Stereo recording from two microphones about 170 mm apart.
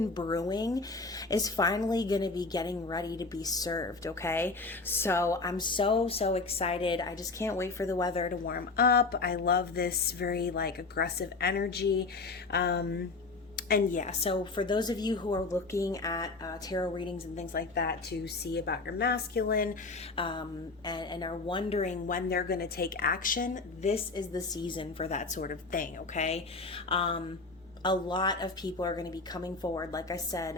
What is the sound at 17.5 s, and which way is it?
A woman's voice, 65° left (ahead or behind).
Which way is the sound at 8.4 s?
60° left (ahead or behind).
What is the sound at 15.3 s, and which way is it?
A woman's voice, 20° left (ahead or behind).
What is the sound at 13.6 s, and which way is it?
A woman's voice, 60° left (ahead or behind).